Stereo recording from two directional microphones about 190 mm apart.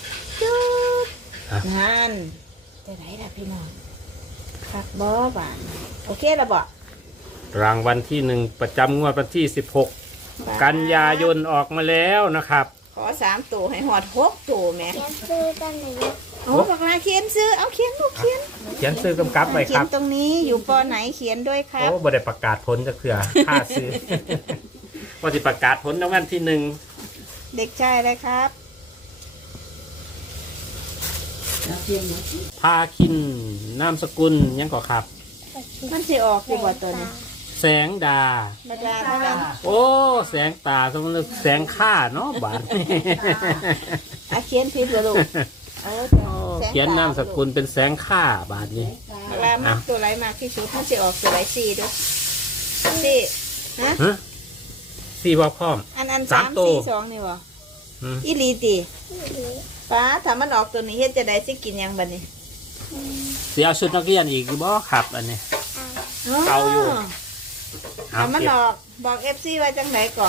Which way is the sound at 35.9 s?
35° right (ahead or behind).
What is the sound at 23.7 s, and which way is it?
Speech, 40° right (ahead or behind).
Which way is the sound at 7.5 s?
Centre (ahead or behind).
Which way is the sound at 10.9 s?
10° right (ahead or behind).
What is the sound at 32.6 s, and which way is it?
Speech, 20° left (ahead or behind).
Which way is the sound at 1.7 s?
30° right (ahead or behind).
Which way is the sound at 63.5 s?
25° left (ahead or behind).